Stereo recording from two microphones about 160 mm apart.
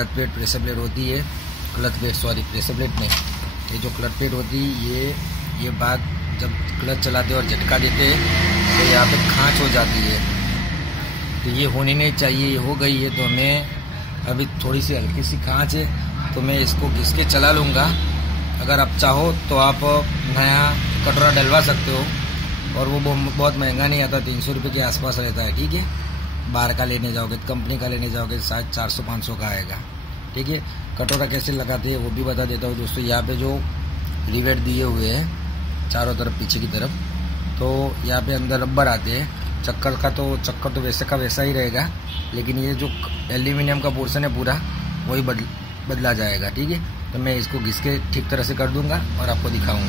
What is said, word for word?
Clutch plate pressure plate होती है, clutch plate sorry pressure plate नहीं, ये जो क्लच प्लेट होती है ये ये भाग जब क्लच चलाते और झटका देते हैं तो यहाँ पे खांच हो जाती है, तो ये होनी नहीं चाहिए। ये हो गई है तो हमें अभी थोड़ी सी हल्की सी खांच है तो मैं इसको घिस के चला लूँगा। अगर आप चाहो तो आप नया कटोरा डलवा सकते हो और वो बहुत महंगा नहीं आता, तीन सौ रुपये के आसपास रहता है। ठीक है, बाहर का लेने जाओगे कंपनी का लेने जाओगे शायद चार सौ पाँच सौ का आएगा। ठीक है, कटोरा कैसे लगाते हैं वो भी बता देता हूँ दोस्तों। यहाँ पे जो रिवेट दिए हुए हैं चारों तरफ पीछे की तरफ, तो यहाँ पे अंदर रबर आते हैं। चक्कर का तो चक्कर तो वैसे का वैसा ही रहेगा, लेकिन ये जो एल्यूमिनियम का पोर्शन है पूरा वही बदल बदला जाएगा। ठीक है, तो मैं इसको घिस के ठीक तरह से कर दूंगा और आपको दिखाऊंगा।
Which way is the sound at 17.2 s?
35° left (ahead or behind).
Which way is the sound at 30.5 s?
30° left (ahead or behind).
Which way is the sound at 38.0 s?
30° left (ahead or behind).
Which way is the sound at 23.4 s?
35° left (ahead or behind).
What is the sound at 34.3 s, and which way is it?
Speech, 35° left (ahead or behind).